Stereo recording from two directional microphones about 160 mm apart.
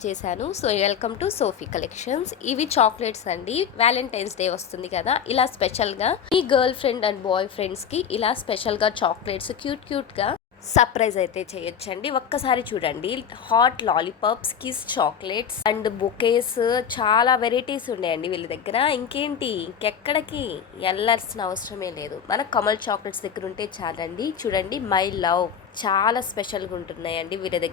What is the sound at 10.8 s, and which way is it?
A woman's voice, 45° left (ahead or behind).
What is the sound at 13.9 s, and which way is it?
A woman's voice, 30° left (ahead or behind).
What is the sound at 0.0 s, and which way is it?
A woman's voice, 50° left (ahead or behind).